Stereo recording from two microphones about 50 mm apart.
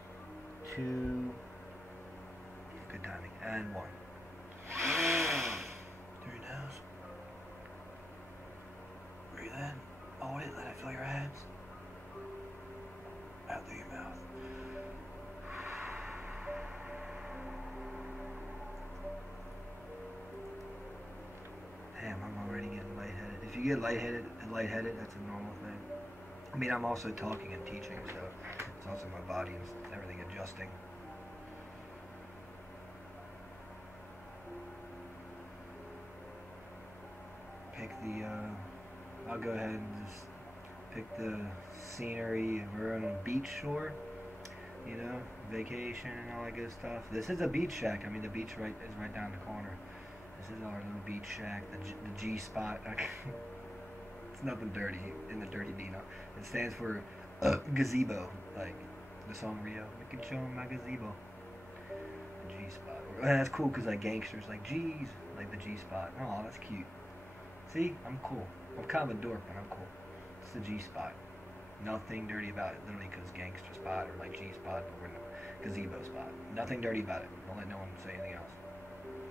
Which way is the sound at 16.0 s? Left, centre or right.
Right.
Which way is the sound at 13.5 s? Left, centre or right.
Centre.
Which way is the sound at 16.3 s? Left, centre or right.
Centre.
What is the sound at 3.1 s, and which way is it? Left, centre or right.
Speech, centre.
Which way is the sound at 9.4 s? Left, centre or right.
Centre.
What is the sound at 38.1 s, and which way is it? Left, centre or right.
Speech, centre.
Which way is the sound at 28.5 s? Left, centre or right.
Right.